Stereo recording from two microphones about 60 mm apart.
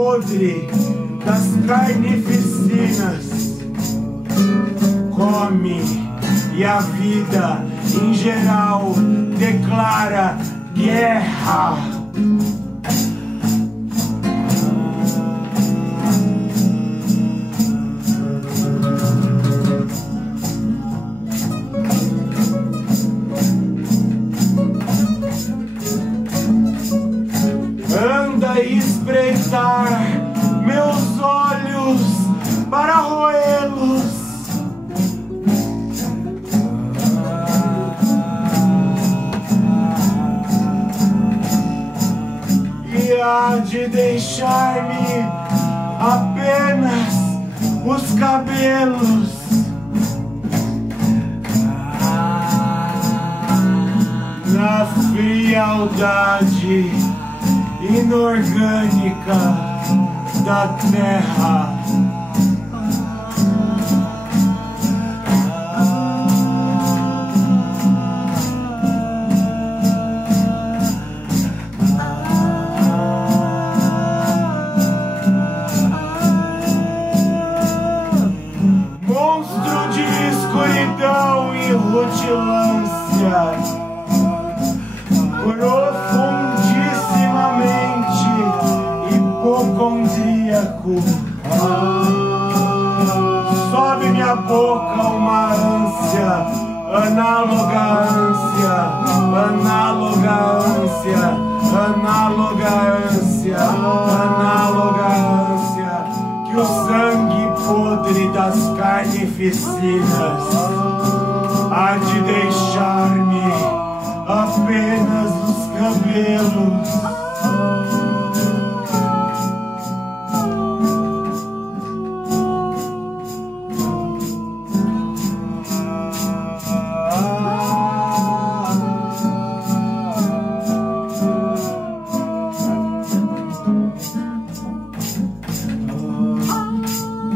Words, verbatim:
podre das carnificinas come, e a vida em geral declara guerra. Anda espreitar meus olhos para roê-los. E há de deixar-me apenas os cabelos. Na frialdade inorgânica da terra. Monstro de escuridão e rutilância, profundissimamente hipocondríaco, sobe minha boca uma ânsia, análoga ânsia, análoga ânsia, análoga ânsia, análoga ânsia, que o sangue podre das carnificinas há de deixar-me apenas os cabelos.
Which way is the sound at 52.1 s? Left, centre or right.
Left.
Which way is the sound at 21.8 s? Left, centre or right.
Centre.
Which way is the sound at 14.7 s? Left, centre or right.
Centre.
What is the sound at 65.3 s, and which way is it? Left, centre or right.
Music, centre.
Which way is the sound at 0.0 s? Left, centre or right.
Centre.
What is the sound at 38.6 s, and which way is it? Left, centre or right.
Music, left.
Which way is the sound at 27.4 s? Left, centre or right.
Centre.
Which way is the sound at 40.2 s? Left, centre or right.
Centre.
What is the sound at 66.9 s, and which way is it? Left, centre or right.
Music, left.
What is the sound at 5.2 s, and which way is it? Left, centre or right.
Music, centre.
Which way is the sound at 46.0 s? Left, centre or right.
Centre.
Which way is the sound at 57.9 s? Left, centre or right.
Centre.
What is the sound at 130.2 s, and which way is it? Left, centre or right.
Music, centre.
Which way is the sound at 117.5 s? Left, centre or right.
Left.